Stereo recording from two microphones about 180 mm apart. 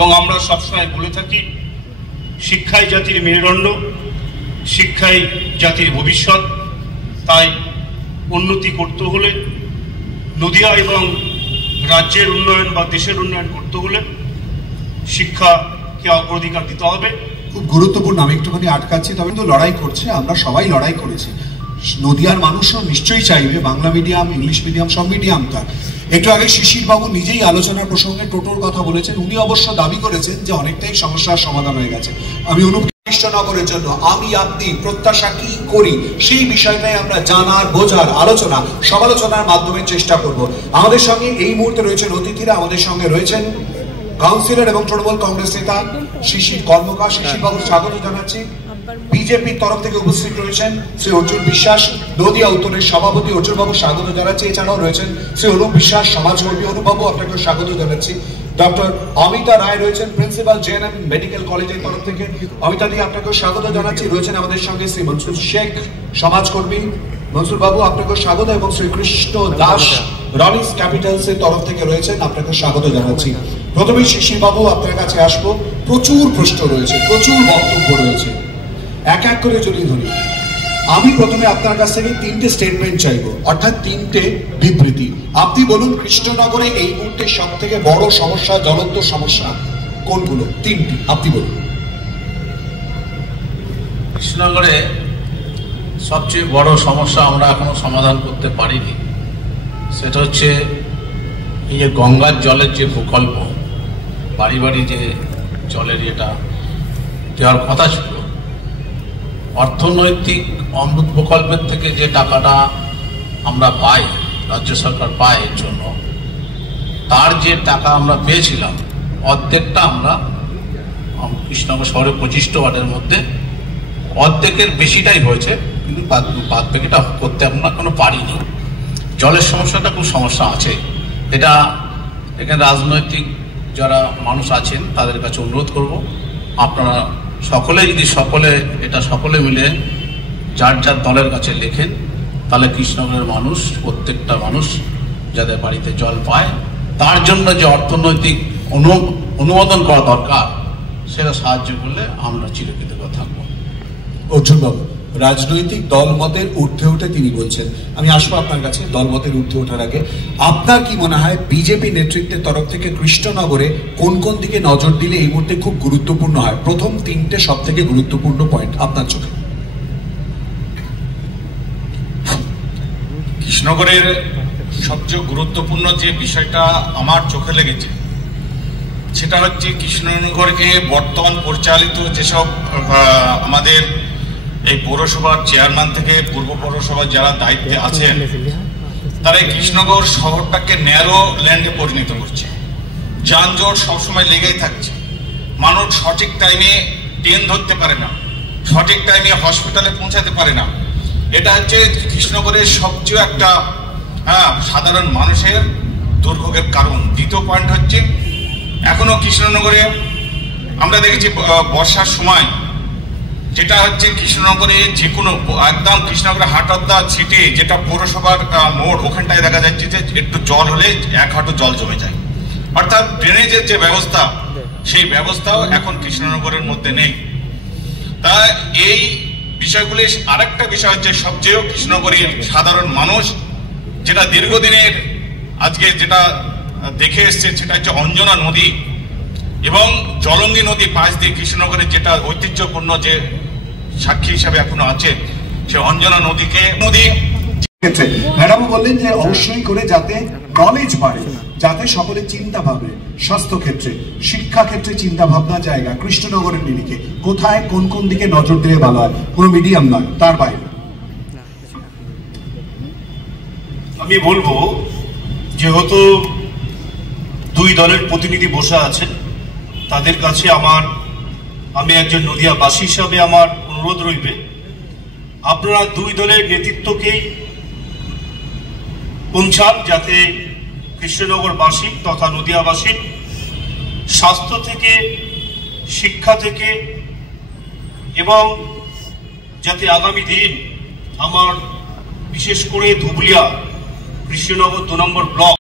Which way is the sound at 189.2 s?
30° right (ahead or behind).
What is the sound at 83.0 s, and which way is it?
A man's voice, 30° right (ahead or behind).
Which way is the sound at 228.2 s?
30° right (ahead or behind).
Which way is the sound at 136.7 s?
30° right (ahead or behind).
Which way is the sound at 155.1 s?
30° right (ahead or behind).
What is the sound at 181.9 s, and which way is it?
Music, 30° right (ahead or behind).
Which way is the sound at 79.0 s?
35° right (ahead or behind).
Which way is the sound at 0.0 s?
25° left (ahead or behind).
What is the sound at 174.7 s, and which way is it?
A man's voice, 30° right (ahead or behind).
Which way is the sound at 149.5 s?
35° right (ahead or behind).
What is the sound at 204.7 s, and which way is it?
A man's voice, 30° right (ahead or behind).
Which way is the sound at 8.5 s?
25° left (ahead or behind).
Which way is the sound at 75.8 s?
35° right (ahead or behind).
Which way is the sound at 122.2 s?
30° right (ahead or behind).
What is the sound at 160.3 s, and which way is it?
A man's voice, 30° right (ahead or behind).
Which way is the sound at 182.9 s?
30° right (ahead or behind).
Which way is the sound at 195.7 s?
30° right (ahead or behind).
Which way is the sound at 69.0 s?
35° right (ahead or behind).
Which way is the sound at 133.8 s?
30° right (ahead or behind).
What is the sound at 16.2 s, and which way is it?
A man's voice, 20° left (ahead or behind).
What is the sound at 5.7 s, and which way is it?
A man's voice, 25° left (ahead or behind).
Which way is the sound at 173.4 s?
30° right (ahead or behind).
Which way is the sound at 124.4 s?
30° right (ahead or behind).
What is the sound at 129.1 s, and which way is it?
A man's voice, 30° right (ahead or behind).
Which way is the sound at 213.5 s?
30° right (ahead or behind).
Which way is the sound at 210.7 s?
30° right (ahead or behind).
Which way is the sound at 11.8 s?
20° left (ahead or behind).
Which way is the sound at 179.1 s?
30° right (ahead or behind).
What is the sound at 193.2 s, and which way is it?
A man's voice, 30° right (ahead or behind).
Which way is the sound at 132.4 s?
30° right (ahead or behind).